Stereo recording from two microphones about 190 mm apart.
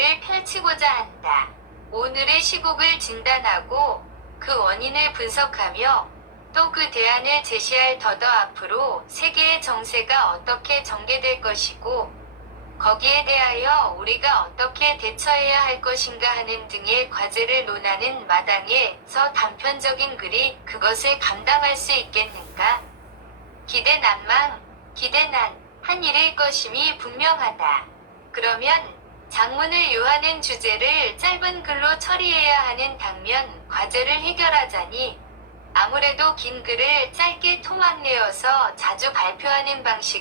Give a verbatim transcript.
펼치고자 한다. 오늘의 시국을 진단하고 그 원인을 분석하며 또 그 대안을 제시할 더더 앞으로 세계의 정세가 어떻게 전개될 것이고 거기에 대하여 우리가 어떻게 대처해야 할 것인가 하는 등의 과제를 논하는 마당에서 단편적인 글이 그것을 감당할 수 있겠는가? 기대난망, 기대난 한 일일 것임이 분명하다. 그러면 장문을 요하는 주제를 짧은 글로 처리해야 하는 당면 과제를 해결하자니 아무래도 긴 글을 짧게 토막내어서 자주 발표하는 방식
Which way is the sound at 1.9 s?
55° right (ahead or behind).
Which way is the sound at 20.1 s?
55° right (ahead or behind).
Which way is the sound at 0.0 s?
55° right (ahead or behind).